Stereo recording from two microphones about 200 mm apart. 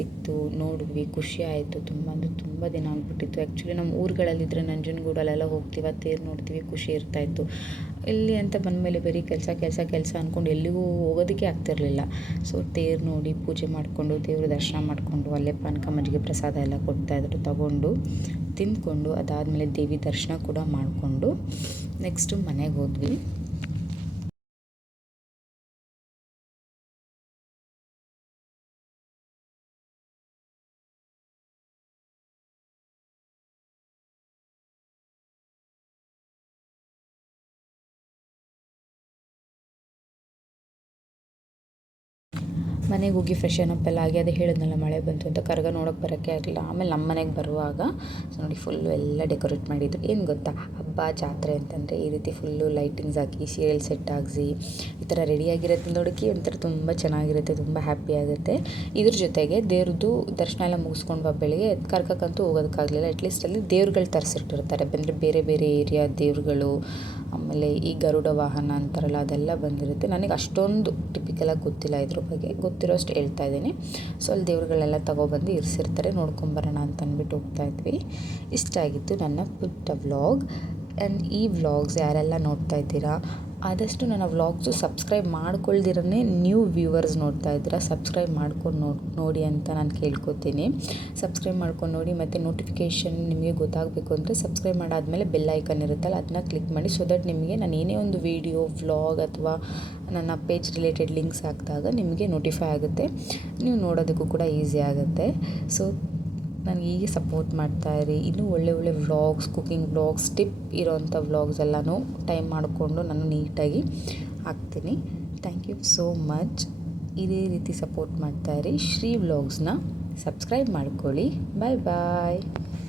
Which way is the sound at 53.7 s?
Centre (ahead or behind).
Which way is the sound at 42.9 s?
Centre (ahead or behind).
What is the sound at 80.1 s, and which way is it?
Speech, 20° left (ahead or behind).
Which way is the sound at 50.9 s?
25° left (ahead or behind).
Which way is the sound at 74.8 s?
25° left (ahead or behind).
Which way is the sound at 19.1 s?
5° left (ahead or behind).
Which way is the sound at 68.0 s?
25° left (ahead or behind).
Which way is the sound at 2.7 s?
Centre (ahead or behind).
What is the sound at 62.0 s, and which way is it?
Speech, 25° left (ahead or behind).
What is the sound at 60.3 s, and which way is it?
A woman's voice, 30° left (ahead or behind).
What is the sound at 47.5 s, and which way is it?
A woman's voice, 25° left (ahead or behind).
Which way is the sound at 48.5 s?
Centre (ahead or behind).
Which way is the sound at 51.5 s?
Centre (ahead or behind).